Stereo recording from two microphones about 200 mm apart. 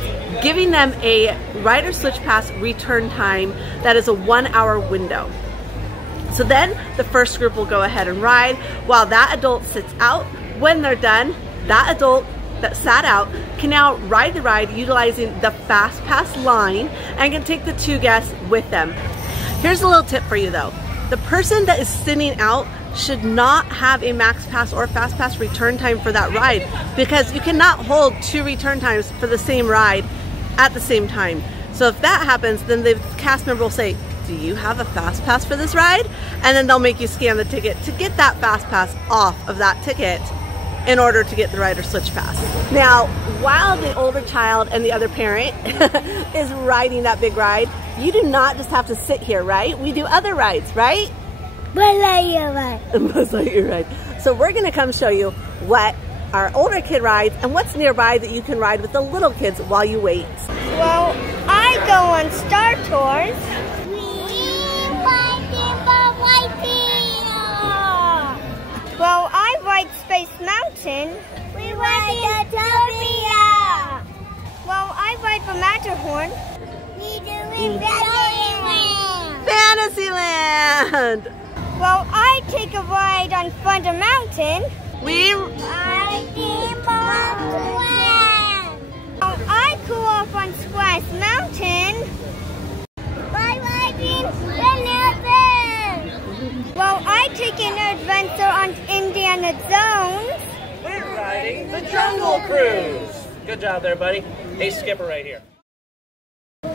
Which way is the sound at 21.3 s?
5° right (ahead or behind).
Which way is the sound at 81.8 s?
5° right (ahead or behind).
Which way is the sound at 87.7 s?
15° right (ahead or behind).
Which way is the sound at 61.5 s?
Centre (ahead or behind).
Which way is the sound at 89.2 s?
5° right (ahead or behind).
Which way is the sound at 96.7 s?
10° right (ahead or behind).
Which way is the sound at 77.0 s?
15° left (ahead or behind).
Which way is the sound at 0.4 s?
5° right (ahead or behind).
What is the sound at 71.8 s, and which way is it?
Speech, 10° right (ahead or behind).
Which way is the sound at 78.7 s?
25° right (ahead or behind).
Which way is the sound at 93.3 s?
15° left (ahead or behind).